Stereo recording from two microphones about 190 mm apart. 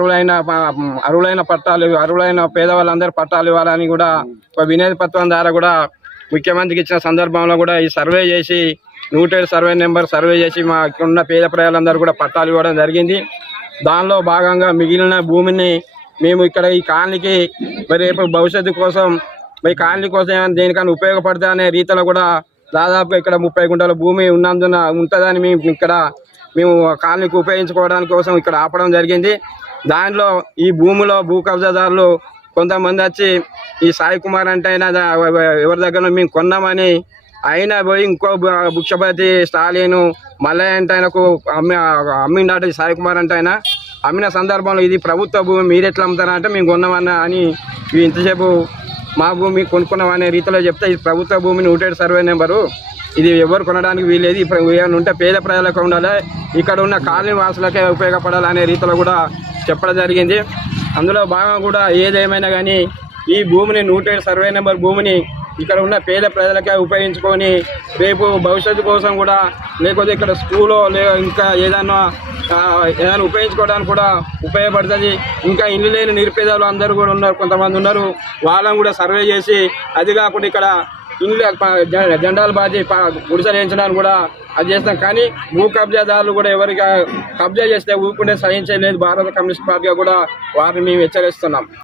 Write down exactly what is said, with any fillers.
అరువులైన అరువులైన పట్టాలు అరువులైన పేదవాళ్ళందరూ పట్టాలు ఇవ్వాలని కూడా ఒక వినతి పత్రం ద్వారా కూడా ముఖ్యమంత్రికి ఇచ్చిన సందర్భంలో కూడా ఈ సర్వే చేసి నూట ఏడు సర్వే నెంబర్ సర్వే చేసి మా ఉన్న పేద ప్రజలందరూ కూడా పట్టాలు ఇవ్వడం జరిగింది. దానిలో భాగంగా మిగిలిన భూమిని మేము ఇక్కడ ఈ కాలనీకి మరి రేపు భవిష్యత్తు కోసం మరి కాలనీ కోసం దేనికన్నా ఉపయోగపడతా అనే రీతిలో కూడా దాదాపుగా ఇక్కడ ముప్పై గుంటల భూమి ఉన్నందున ఉంటుందని మేము ఇక్కడ మేము కాలనీకి ఉపయోగించుకోవడానికి కోసం ఇక్కడ ఆపడం జరిగింది. దానిలో ఈ భూమిలో భూ కబ్జాదారులు కొంతమంది వచ్చి ఈ సాయి కుమార్ అంటే అయినా ఎవరి దగ్గర మేము కొన్నామని అయినా పోయి ఇంకో భుక్షపతి స్టాలిన్ మల్లయ్య అంటే ఆయనకు అమ్మి అమ్మిండాట సాయి కుమార్ అంటే ఆయన అమ్మిన సందర్భంలో ఇది ప్రభుత్వ భూమి మీరు ఎట్లా అమ్ముతారా అంటే మేము కొన్నామన్నా అని ఇంతసేపు మా భూమి కొనుక్కున్నాం అనే రీతిలో చెప్తే ఇది ప్రభుత్వ భూమి నూట ఏడు సర్వే నెంబరు ఇది ఎవరు కొనడానికి వీలేదు. ఇప్పుడు ఏమైనా ఉంటే పేద ప్రజలకు ఉండాలి, ఇక్కడ ఉన్న కాలనీ వాసులకే ఉపయోగపడాలనే రీతిలో కూడా చెప్పడం జరిగింది. అందులో భాగంగా కూడా ఏదేమైనా కానీ ఈ భూమిని నూట ఏడు సర్వే నెంబర్ భూమిని ఇక్కడ ఉన్న పేద ప్రజలకే ఉపయోగించుకొని రేపు భవిష్యత్తు కోసం కూడా లేకపోతే ఇక్కడ స్కూల్లో లే ఇంకా ఏదైనా ఏదైనా ఉపయోగించుకోవడానికి కూడా ఉపయోగపడుతుంది. ఇంకా ఇల్లు లేని నిరుపేదలు అందరూ కూడా ఉన్నారు, కొంతమంది ఉన్నారు, వాళ్ళని కూడా సర్వే చేసి అది కాకుండా ఇక్కడ ఇల్లు జెండాలు బాజీ గుడిసెలు వేయించడానికి కూడా అది చేస్తాం. కానీ భూ కబ్జాదారులు కూడా ఎవరికి కబ్జా చేస్తే ఊరుకుంటే సహించలేదు భారత కమ్యూనిస్ట్ పార్టీగా కూడా వారిని మేము హెచ్చరిస్తున్నాం.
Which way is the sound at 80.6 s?
20° right (ahead or behind).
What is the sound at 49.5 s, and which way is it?
A man's voice, 10° right (ahead or behind).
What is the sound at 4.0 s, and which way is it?
Speech, 30° right (ahead or behind).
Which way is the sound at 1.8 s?
30° right (ahead or behind).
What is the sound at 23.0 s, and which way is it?
A man's voice, 5° right (ahead or behind).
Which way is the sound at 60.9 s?
40° right (ahead or behind).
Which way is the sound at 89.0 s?
30° right (ahead or behind).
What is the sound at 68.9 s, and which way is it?
Speech, 25° right (ahead or behind).